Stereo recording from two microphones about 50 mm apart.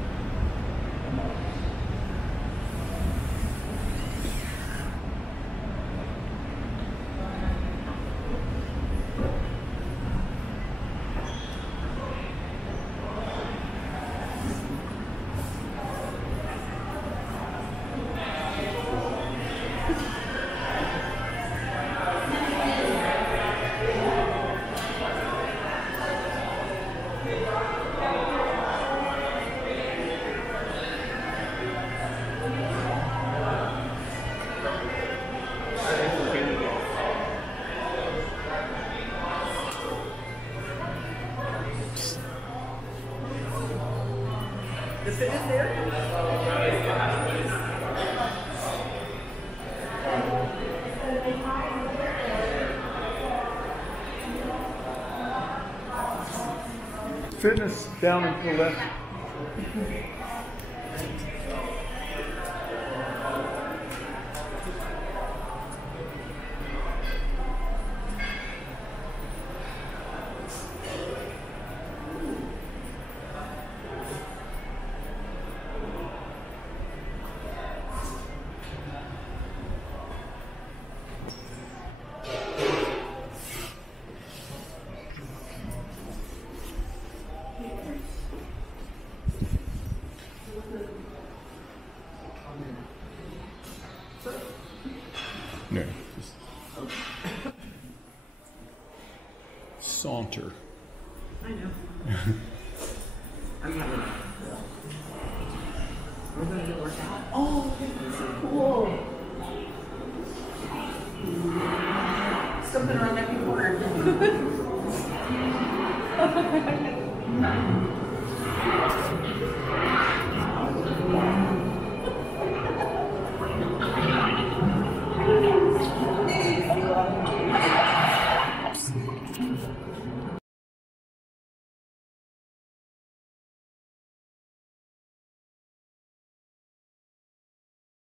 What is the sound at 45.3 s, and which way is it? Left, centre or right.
Music, centre.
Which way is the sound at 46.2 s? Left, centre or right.
Centre.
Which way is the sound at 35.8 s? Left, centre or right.
Centre.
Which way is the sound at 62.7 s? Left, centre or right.
Centre.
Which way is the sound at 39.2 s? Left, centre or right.
Centre.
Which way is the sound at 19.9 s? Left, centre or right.
Centre.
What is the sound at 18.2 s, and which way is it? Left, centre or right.
Clip-clop, centre.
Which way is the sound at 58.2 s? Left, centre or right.
Centre.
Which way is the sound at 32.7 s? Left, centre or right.
Centre.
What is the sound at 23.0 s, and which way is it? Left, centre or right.
Music, centre.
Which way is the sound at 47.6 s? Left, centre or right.
Centre.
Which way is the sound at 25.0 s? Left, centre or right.
Centre.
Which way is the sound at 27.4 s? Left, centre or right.
Centre.